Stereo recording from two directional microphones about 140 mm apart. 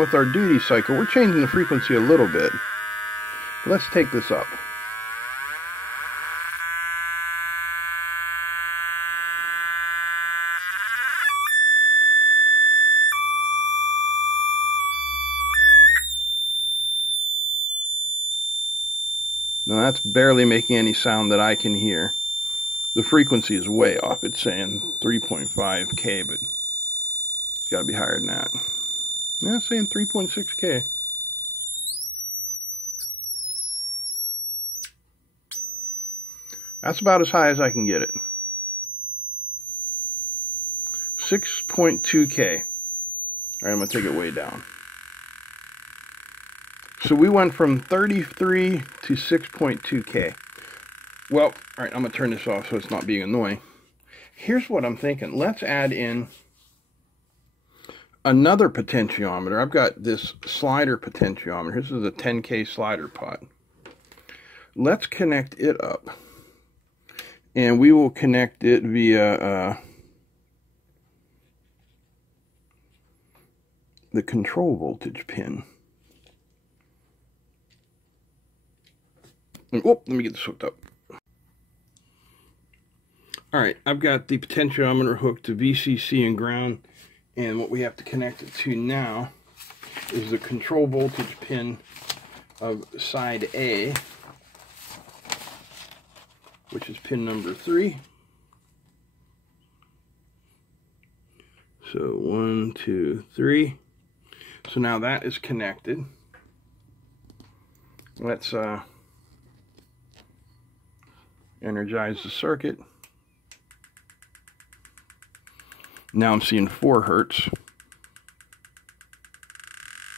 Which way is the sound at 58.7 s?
20° left (ahead or behind).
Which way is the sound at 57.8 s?
35° left (ahead or behind).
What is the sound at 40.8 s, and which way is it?
Speech, 10° left (ahead or behind).